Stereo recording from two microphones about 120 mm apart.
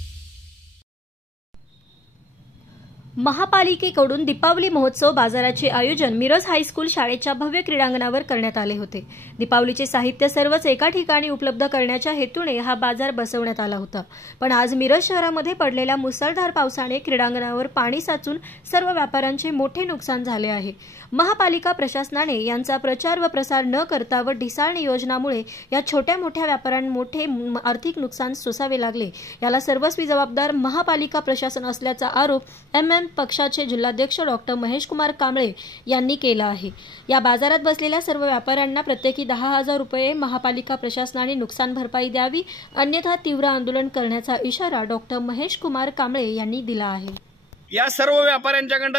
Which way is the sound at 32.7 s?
35° left (ahead or behind).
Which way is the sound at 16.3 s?
25° left (ahead or behind).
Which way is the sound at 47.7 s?
20° right (ahead or behind).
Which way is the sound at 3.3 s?
15° left (ahead or behind).